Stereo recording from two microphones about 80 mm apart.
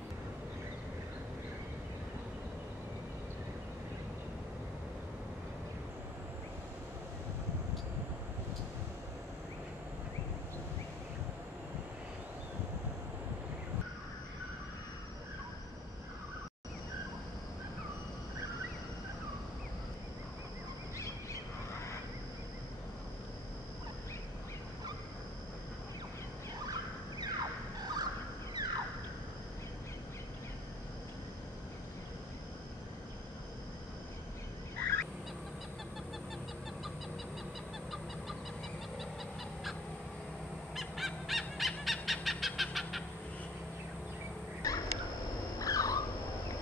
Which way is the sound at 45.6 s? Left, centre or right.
Left.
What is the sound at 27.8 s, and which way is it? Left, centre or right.
Fowl, right.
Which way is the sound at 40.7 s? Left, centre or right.
Centre.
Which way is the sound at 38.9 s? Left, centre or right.
Centre.